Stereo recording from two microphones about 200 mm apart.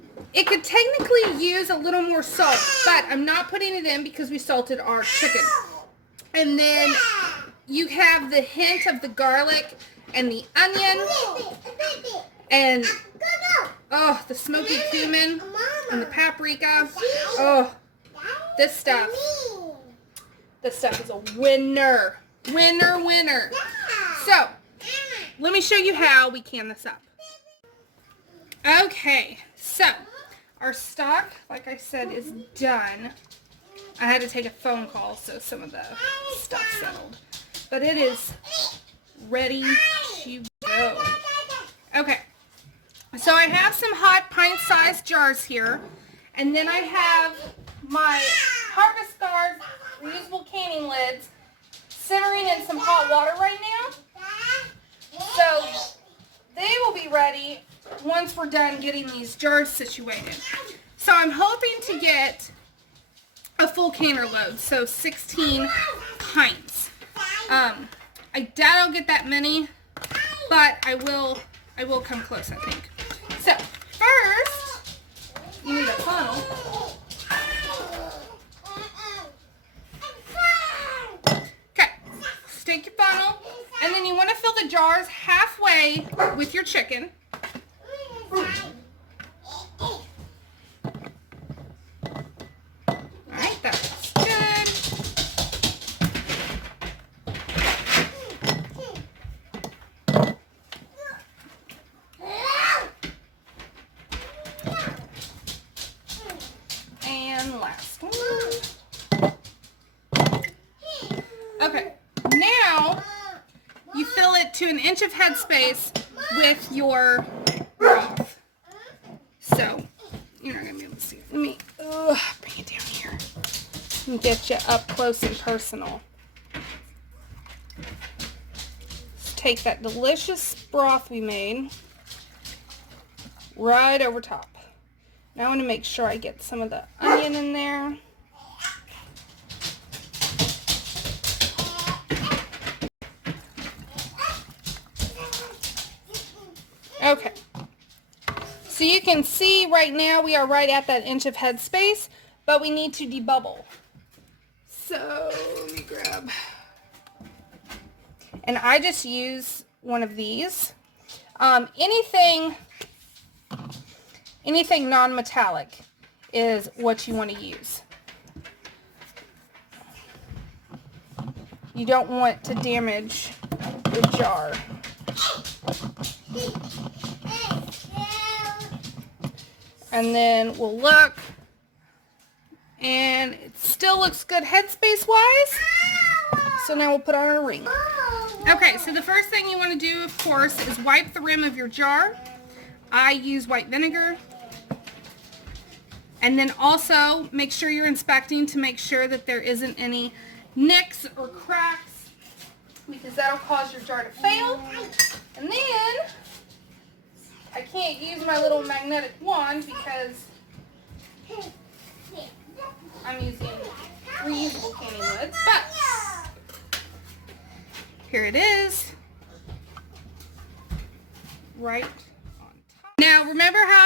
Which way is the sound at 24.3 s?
55° left (ahead or behind).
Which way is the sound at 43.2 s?
55° left (ahead or behind).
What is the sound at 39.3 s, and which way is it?
Speech, 60° left (ahead or behind).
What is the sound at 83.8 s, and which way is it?
A woman's voice, 55° left (ahead or behind).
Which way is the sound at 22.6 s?
55° left (ahead or behind).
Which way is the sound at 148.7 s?
30° left (ahead or behind).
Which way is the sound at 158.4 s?
10° left (ahead or behind).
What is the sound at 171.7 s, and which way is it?
A woman's voice, 20° left (ahead or behind).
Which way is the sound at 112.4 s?
60° left (ahead or behind).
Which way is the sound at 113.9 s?
60° left (ahead or behind).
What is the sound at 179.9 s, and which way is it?
Speech, 30° left (ahead or behind).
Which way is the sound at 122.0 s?
25° left (ahead or behind).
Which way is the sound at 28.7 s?
45° left (ahead or behind).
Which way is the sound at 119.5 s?
45° left (ahead or behind).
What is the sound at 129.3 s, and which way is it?
A woman's voice, 40° left (ahead or behind).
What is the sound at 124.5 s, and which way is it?
Speech, 25° left (ahead or behind).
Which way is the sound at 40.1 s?
60° left (ahead or behind).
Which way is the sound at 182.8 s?
45° left (ahead or behind).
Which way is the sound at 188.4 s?
55° left (ahead or behind).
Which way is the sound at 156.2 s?
45° left (ahead or behind).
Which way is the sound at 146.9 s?
30° left (ahead or behind).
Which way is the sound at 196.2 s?
60° left (ahead or behind).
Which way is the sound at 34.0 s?
60° left (ahead or behind).